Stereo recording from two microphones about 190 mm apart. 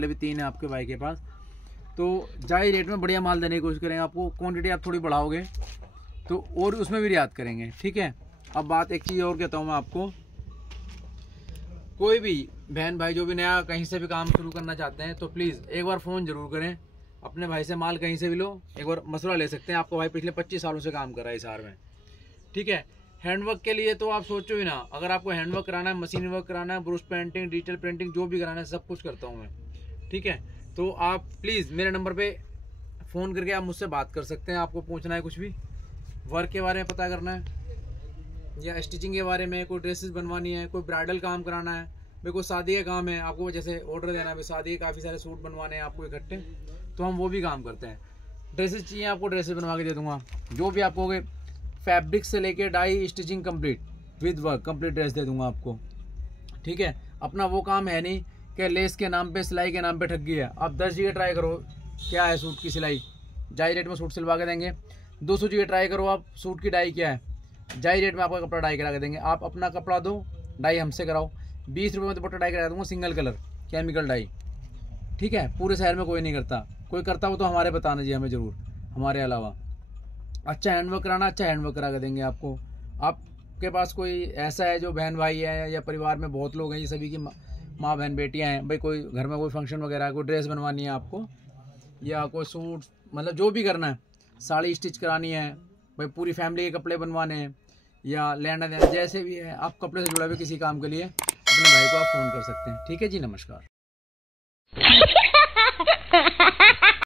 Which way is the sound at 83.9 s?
10° left (ahead or behind).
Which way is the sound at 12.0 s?
10° left (ahead or behind).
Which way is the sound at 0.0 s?
10° left (ahead or behind).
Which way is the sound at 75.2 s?
5° left (ahead or behind).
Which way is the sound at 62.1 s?
10° left (ahead or behind).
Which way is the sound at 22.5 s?
10° left (ahead or behind).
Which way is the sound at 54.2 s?
30° left (ahead or behind).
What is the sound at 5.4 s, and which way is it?
Speech, 10° right (ahead or behind).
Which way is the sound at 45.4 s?
20° left (ahead or behind).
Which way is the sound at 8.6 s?
10° left (ahead or behind).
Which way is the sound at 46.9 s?
5° left (ahead or behind).